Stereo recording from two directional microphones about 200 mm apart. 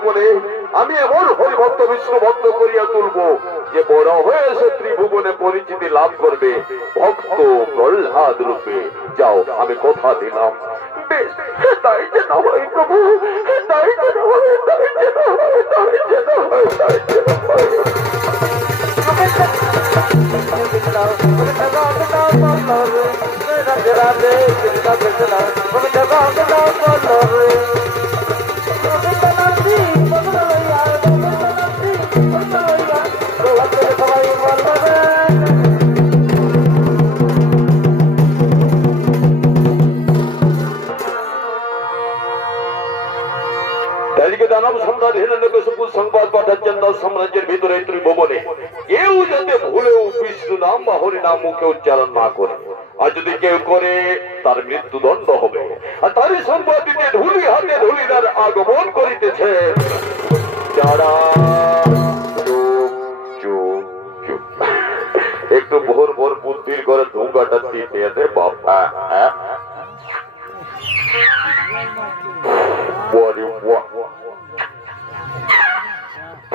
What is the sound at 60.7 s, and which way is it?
Music, 30° left (ahead or behind).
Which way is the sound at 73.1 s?
25° right (ahead or behind).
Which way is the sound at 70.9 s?
25° right (ahead or behind).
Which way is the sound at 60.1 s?
10° right (ahead or behind).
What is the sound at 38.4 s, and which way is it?
Music, 35° left (ahead or behind).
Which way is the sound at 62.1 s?
20° left (ahead or behind).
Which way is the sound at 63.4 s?
10° right (ahead or behind).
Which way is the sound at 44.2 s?
35° left (ahead or behind).